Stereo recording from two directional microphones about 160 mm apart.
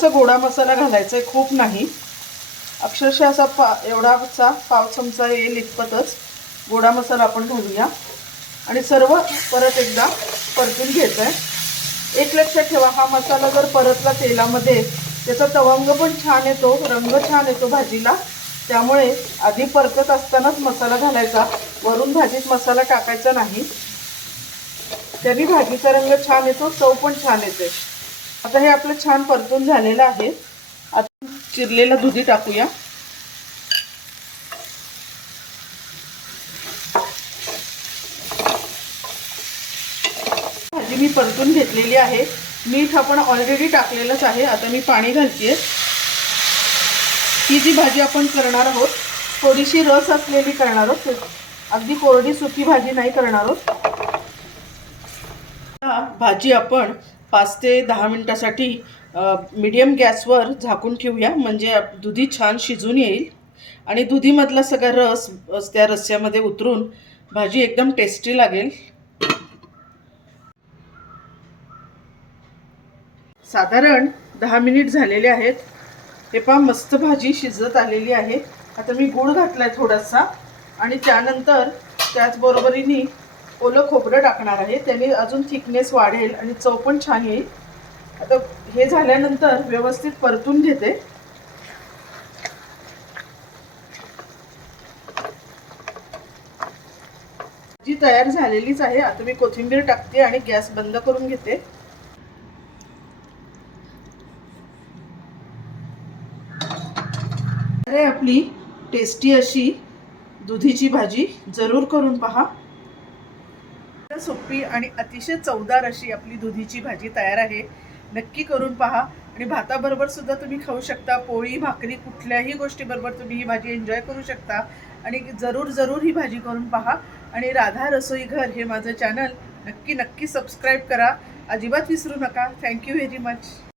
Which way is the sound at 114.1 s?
Centre (ahead or behind).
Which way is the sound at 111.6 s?
40° left (ahead or behind).